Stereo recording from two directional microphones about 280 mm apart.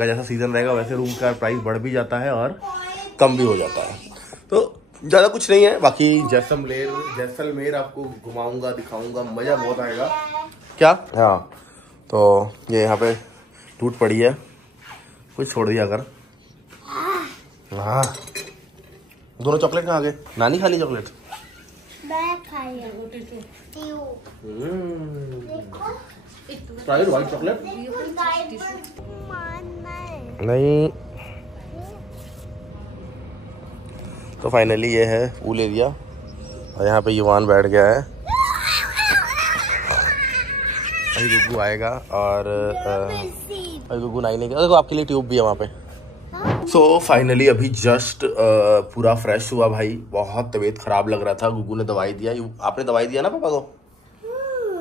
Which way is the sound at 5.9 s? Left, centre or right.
Right.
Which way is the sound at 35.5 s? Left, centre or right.
Right.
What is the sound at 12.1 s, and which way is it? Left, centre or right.
A man's voice, centre.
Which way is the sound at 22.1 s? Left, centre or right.
Right.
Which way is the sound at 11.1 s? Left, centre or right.
Centre.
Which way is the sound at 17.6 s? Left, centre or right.
Centre.